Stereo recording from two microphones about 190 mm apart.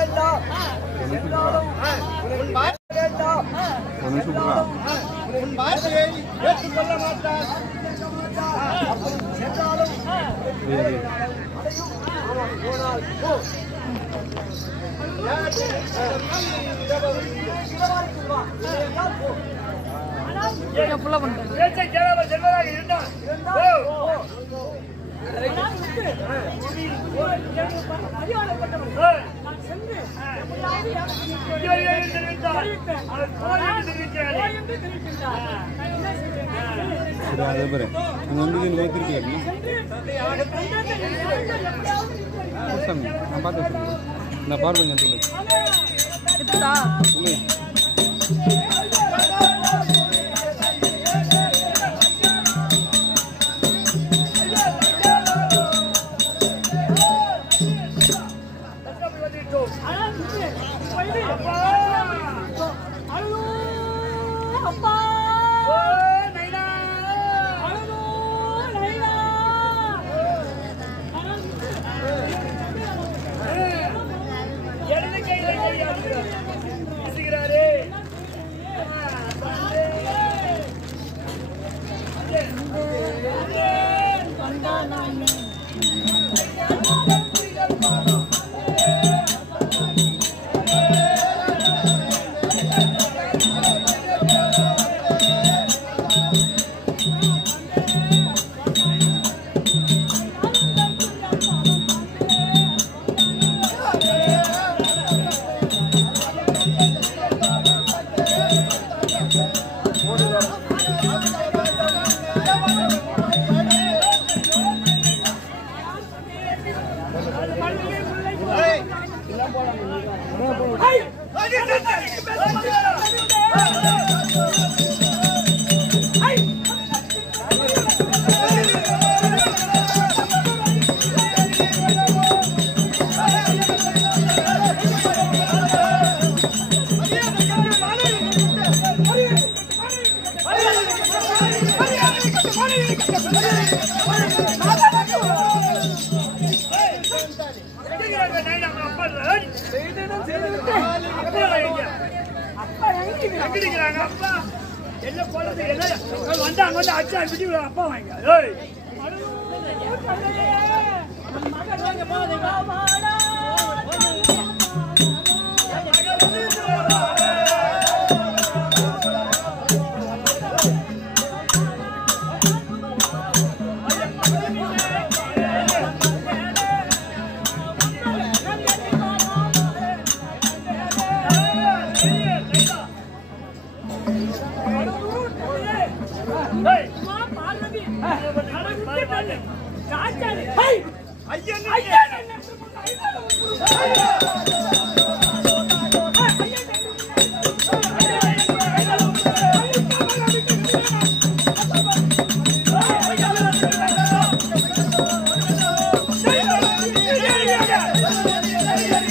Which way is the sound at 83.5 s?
30° left (ahead or behind).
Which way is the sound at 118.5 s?
Centre (ahead or behind).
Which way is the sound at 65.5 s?
15° left (ahead or behind).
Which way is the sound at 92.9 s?
30° left (ahead or behind).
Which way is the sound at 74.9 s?
30° left (ahead or behind).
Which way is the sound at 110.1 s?
10° left (ahead or behind).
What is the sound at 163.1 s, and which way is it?
Music, 10° left (ahead or behind).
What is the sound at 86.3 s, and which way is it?
Music, 30° left (ahead or behind).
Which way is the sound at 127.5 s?
10° left (ahead or behind).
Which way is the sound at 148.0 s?
20° left (ahead or behind).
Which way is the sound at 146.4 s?
40° left (ahead or behind).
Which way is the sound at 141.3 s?
15° right (ahead or behind).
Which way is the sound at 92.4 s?
30° left (ahead or behind).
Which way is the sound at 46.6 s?
5° right (ahead or behind).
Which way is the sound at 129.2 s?
5° left (ahead or behind).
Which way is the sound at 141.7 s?
Centre (ahead or behind).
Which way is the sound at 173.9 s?
5° left (ahead or behind).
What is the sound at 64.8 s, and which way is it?
Female singing, 20° left (ahead or behind).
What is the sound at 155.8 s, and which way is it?
Speech, centre (ahead or behind).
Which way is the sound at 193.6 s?
5° left (ahead or behind).